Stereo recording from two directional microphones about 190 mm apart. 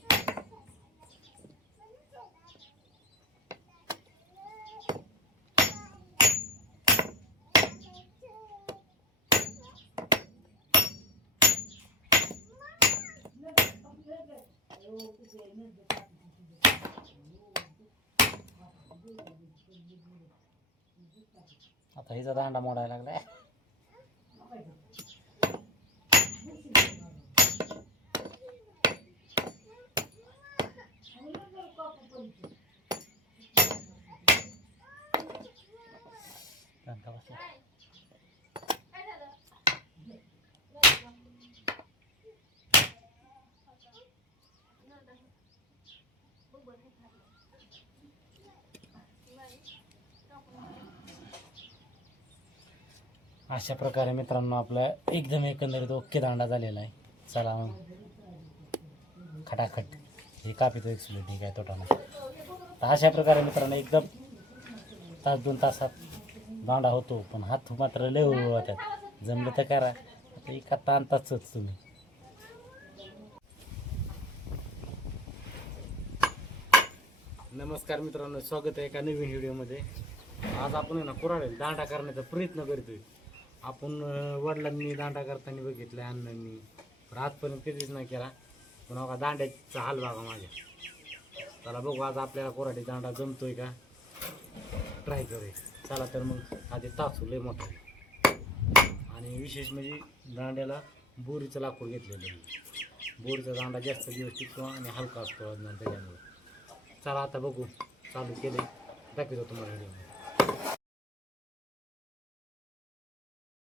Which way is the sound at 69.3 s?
25° left (ahead or behind).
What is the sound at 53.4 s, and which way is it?
A man's voice, 25° left (ahead or behind).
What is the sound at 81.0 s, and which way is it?
Speech, centre (ahead or behind).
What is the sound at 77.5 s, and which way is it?
Speech, centre (ahead or behind).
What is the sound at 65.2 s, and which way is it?
A man's voice, 25° left (ahead or behind).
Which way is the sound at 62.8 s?
25° left (ahead or behind).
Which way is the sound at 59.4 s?
25° left (ahead or behind).